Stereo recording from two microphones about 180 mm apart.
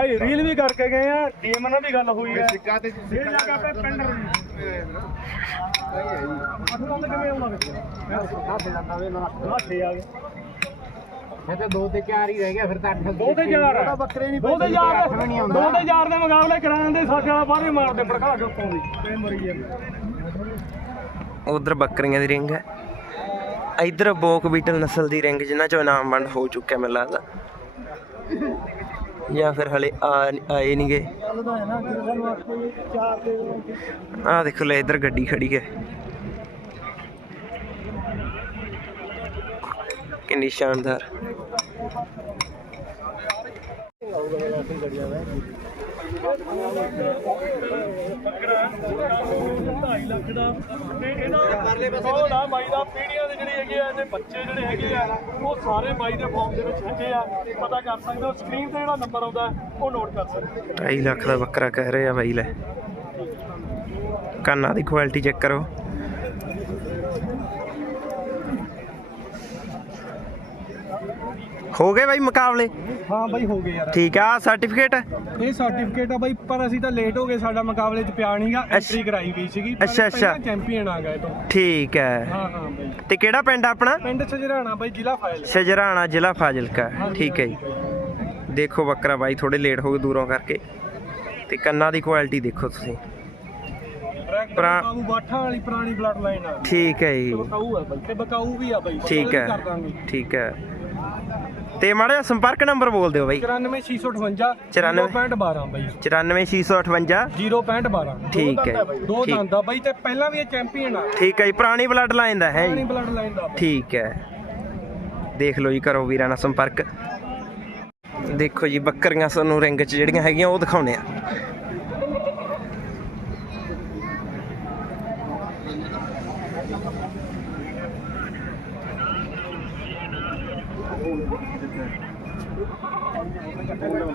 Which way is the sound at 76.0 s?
15° left (ahead or behind).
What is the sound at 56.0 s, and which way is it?
Speech, 5° right (ahead or behind).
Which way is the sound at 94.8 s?
20° left (ahead or behind).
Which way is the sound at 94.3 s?
10° left (ahead or behind).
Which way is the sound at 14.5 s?
30° left (ahead or behind).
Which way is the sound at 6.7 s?
75° left (ahead or behind).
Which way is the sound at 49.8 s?
60° right (ahead or behind).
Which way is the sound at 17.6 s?
55° left (ahead or behind).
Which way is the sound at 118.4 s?
15° left (ahead or behind).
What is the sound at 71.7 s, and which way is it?
Speech, 15° left (ahead or behind).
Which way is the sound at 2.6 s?
80° left.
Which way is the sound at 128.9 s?
60° left (ahead or behind).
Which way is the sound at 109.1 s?
25° left (ahead or behind).